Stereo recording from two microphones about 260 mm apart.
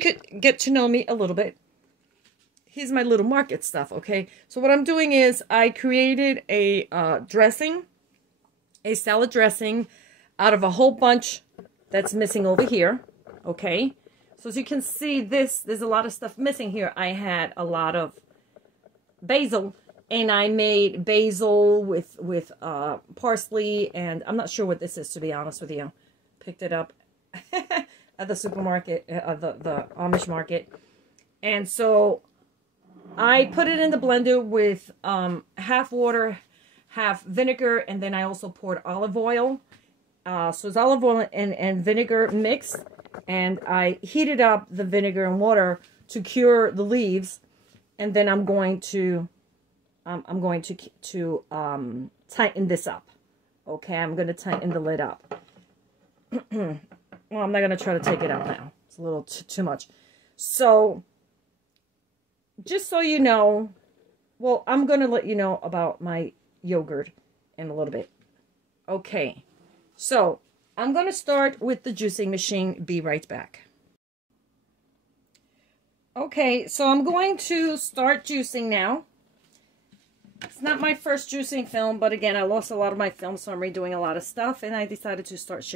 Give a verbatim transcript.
get to know me a little bit, here's my little market stuff, okay? So what I'm doing is I created a uh, dressing, a salad dressing out of a whole bunch that's missing over here, okay? So as you can see, this, there's a lot of stuff missing here. I had a lot of basil, and I made basil with, with uh, parsley, and I'm not sure what this is, to be honest with you. Picked it up at the supermarket, uh, the, the Amish market. And so I put it in the blender with um, half water, half vinegar, and then I also poured olive oil. Uh, so it's olive oil and, and vinegar mixed, and I heated up the vinegar and water to cure the leaves, and then I'm going to, um, I'm going to to um, tighten this up. Okay, I'm going to tighten the lid up. Well, I'm not going to try to take it out now. It's a little t too much. So, just so you know, well, I'm going to let you know about my yogurt in a little bit. Okay, so I'm going to start with the juicing machine. Be right back. Okay, so I'm going to start juicing now. It's not my first juicing film, but again, I lost a lot of my films, so I'm redoing a lot of stuff, and I decided to start sharing.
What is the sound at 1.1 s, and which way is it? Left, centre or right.
Speech, centre.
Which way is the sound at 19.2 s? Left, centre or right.
Left.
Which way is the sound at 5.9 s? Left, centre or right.
Centre.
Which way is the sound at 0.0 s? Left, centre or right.
Centre.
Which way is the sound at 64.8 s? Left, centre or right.
Centre.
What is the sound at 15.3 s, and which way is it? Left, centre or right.
Speech, centre.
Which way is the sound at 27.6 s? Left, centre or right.
Centre.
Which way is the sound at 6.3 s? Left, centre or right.
Right.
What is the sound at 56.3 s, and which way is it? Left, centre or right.
Speech, centre.